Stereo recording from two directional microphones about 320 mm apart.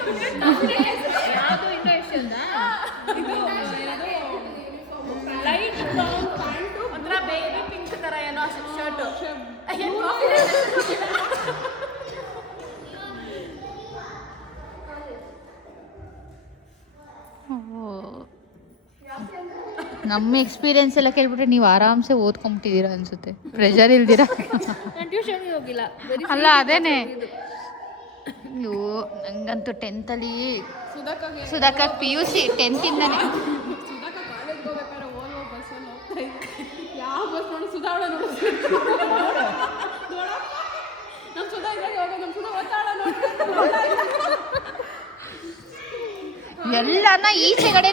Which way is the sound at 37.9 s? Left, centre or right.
Centre.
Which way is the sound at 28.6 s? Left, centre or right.
Centre.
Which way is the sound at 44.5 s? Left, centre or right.
Left.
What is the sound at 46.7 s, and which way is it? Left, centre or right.
A woman's voice, centre.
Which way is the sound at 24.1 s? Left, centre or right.
Centre.